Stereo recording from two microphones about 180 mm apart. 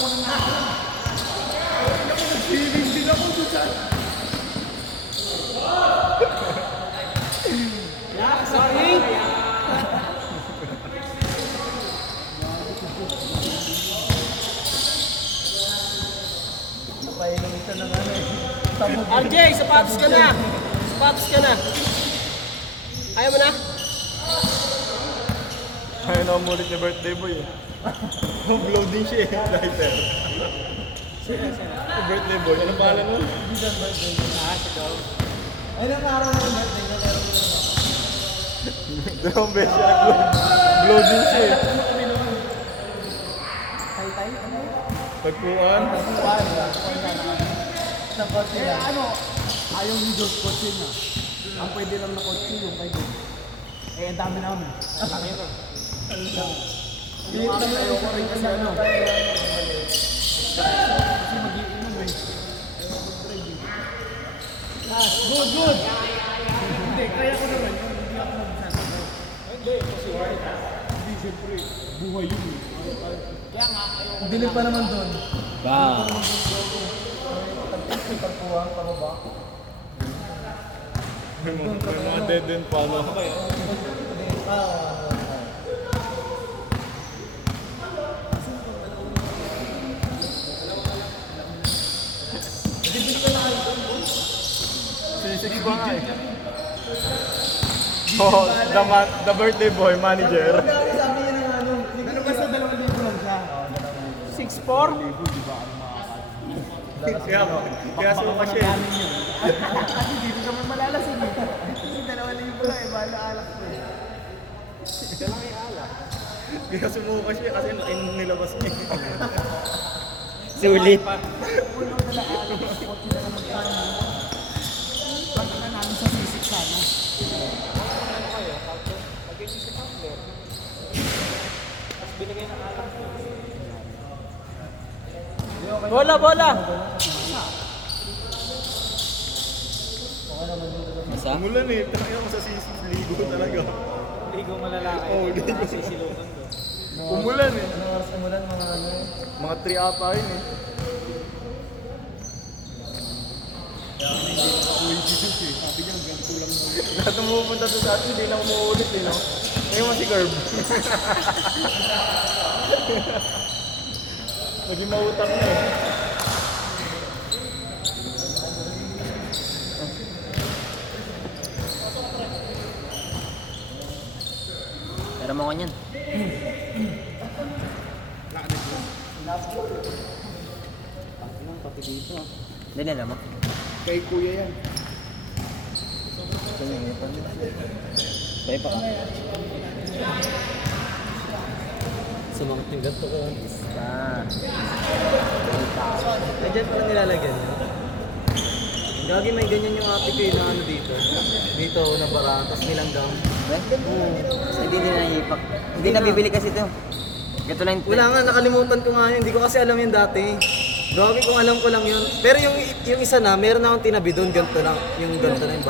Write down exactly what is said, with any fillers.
R J, sapatos ka na! Sapatos ka na! Ayaw mo na? Ayaw na umulit na birthday boy eh. Blow din siya eh, lighter. Birthday boy, ano pala nun? Hindi siya birthday boy. Ah, sigaw. Ay, nang araw na yung birthday ko. Dalawang beses siya, blow din siya eh. Tay-tay? Ano? Pagpuan? Pagpuan. Eh ano, ayaw ni Diyos kotse na. Ang pwede lang na kotse yung kay Diyos. Eh, ang dami namin. Laki ito. Yung amin ayaw ko rin kasi ano. Kasi mag-iinom eh. Good, good! Hindi, kaya ko naman yun. Hindi ako mag-sasabay. Hindi, kasi hindi siyempre. Buhay yun eh. Kaya nga, ayaw ko. Dilig pa naman doon. Ba? Pagpuwang, pababa. May mga dead end pa, no? Dead end pa, six ba eh? Oh, the, the birthday boy, manager. Sabi niya ng ano, basta dalawang libo lang siya. six four? Kaya mo, kaya suka siya eh. Kasi dito naman malalasing eh. Kasi dalawang libo lang eh, bahala alak ko eh. Siya lang yung alak. Kaya sumuka siya kasi nilabas niya eh. Sulit. Puno na lang alak, kotse na lang magkano. Pagka na namin sa sisik sana. Ano kayo? Pag-ibig sa counter. Tapos binigay ng alak ko. Bola, bola! Masa? Umulan eh, talaga mo sa sisig, ligo talaga. Ligo malalaki. Oo, oh, ligo. Sisilutan ko. Umulan eh. Ano oras umulan? Mga ano eh? Mga three ata yun eh. Kaya kami hindi na kakuhin si Sus eh. Sabi niya, ganito lang mo. Lahat na pupunta doon sa atin, hindi na umuulit eh, no? Ngayon mo si Curb. Naging mautang na eh. Pero mo kanyan. Ang pati dito ah. Hindi na naman. Kay kuya yan. Kaya pa ka. Sa mga tinggat ko ang isa. Ay, dyan pala nilalagyan nyo. Gagi may ganyan yung ate ko na ano dito. Dito na bara, tapos nilanggam. Oo. Hindi na naipak. Hindi na bibili kasi ito. Ito lang. Wala nga, nakalimutan ko nga yun. Hindi ko kasi alam yun dati. Gagi kung alam ko lang yun. Pero yung yung isa na, meron na akong tinabi doon, ganito lang. Yung ganito na yung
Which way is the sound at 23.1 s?
60° left (ahead or behind).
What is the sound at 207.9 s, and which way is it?
A man's voice, 80° left.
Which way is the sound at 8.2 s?
60° left (ahead or behind).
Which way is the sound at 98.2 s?
10° left (ahead or behind).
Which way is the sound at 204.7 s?
20° left (ahead or behind).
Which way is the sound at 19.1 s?
50° left (ahead or behind).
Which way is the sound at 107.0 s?
75° right (ahead or behind).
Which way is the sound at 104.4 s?
15° left (ahead or behind).